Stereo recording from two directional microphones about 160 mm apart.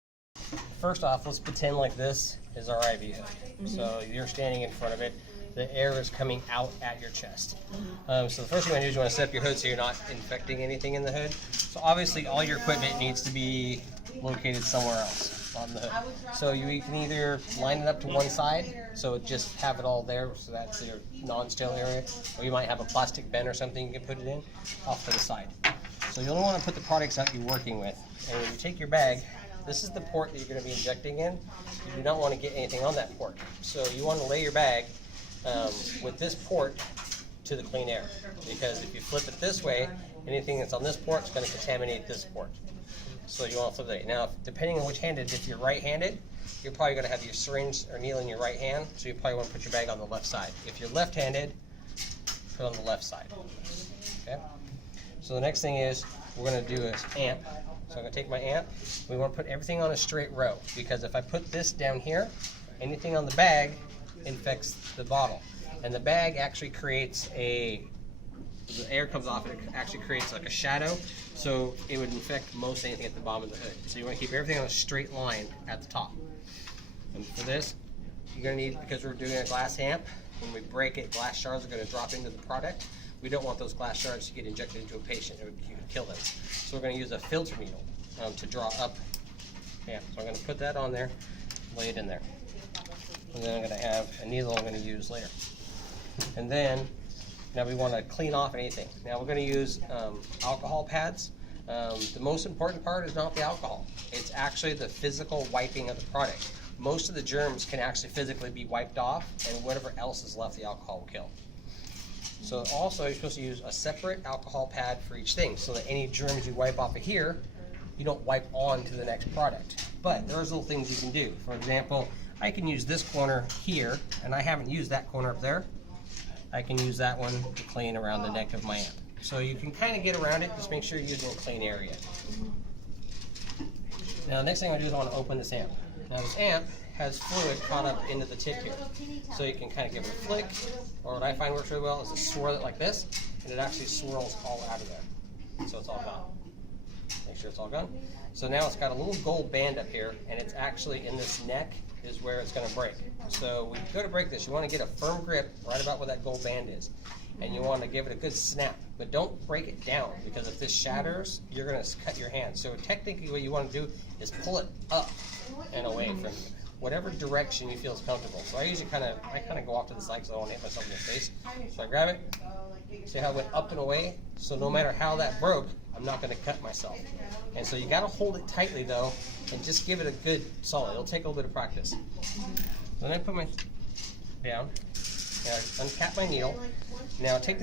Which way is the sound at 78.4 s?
10° left (ahead or behind).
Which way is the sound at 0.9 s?
15° left (ahead or behind).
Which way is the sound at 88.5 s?
5° left (ahead or behind).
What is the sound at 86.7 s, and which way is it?
Speech, 10° left (ahead or behind).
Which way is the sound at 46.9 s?
5° left (ahead or behind).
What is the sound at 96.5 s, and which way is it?
Speech, centre (ahead or behind).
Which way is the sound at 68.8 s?
10° left (ahead or behind).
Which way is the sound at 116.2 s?
15° left (ahead or behind).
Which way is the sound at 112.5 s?
10° left (ahead or behind).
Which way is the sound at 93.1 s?
5° left (ahead or behind).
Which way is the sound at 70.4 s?
Centre (ahead or behind).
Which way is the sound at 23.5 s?
5° left (ahead or behind).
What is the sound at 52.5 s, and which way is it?
Speech, centre (ahead or behind).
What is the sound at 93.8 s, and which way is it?
Speech, 5° left (ahead or behind).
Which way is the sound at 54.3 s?
Centre (ahead or behind).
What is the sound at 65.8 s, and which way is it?
Speech, 15° left (ahead or behind).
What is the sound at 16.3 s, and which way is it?
Speech, 10° left (ahead or behind).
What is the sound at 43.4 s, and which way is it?
Speech, 10° left (ahead or behind).